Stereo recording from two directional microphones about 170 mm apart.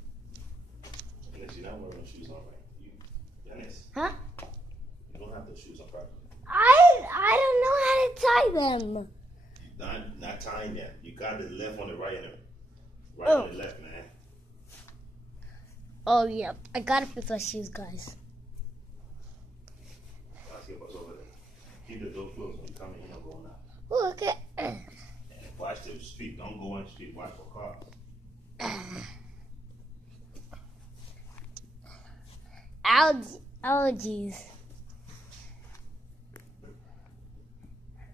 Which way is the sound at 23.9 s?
20° right (ahead or behind).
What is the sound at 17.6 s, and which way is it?
A woman's voice, 15° left (ahead or behind).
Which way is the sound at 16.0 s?
Centre (ahead or behind).